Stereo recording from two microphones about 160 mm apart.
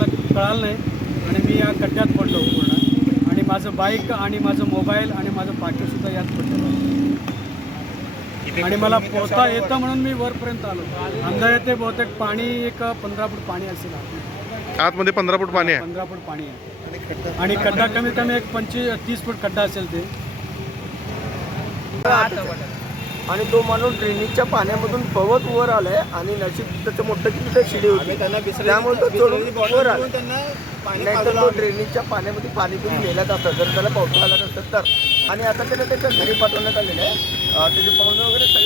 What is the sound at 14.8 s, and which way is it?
Speech, 10° right (ahead or behind).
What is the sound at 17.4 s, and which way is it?
Speech, 25° right (ahead or behind).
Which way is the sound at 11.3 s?
25° right (ahead or behind).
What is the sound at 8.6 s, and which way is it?
Speech, 20° right (ahead or behind).